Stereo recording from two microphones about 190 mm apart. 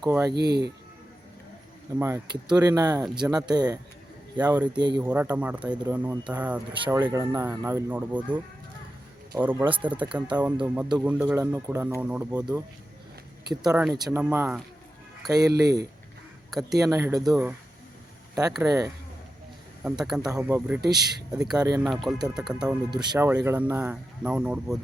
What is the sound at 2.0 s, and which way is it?
Speech, 15° right (ahead or behind).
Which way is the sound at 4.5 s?
10° right (ahead or behind).